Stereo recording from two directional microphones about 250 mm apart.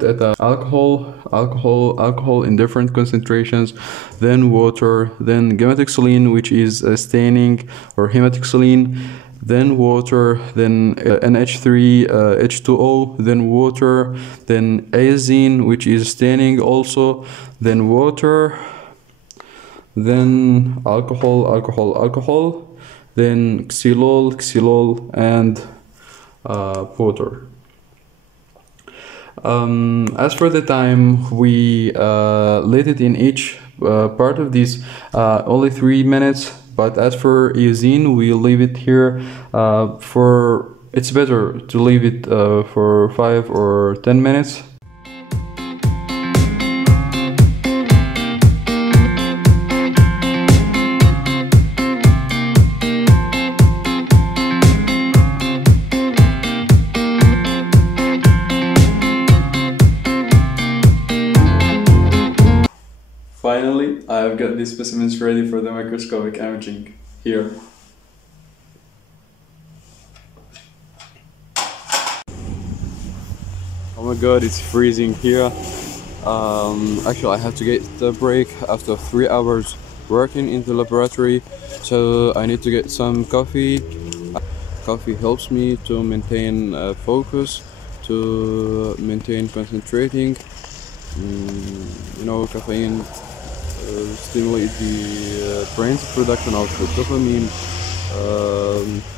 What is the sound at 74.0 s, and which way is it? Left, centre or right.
Speech, centre.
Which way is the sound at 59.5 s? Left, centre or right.
Centre.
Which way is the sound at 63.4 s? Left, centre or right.
Centre.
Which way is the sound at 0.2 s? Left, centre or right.
Right.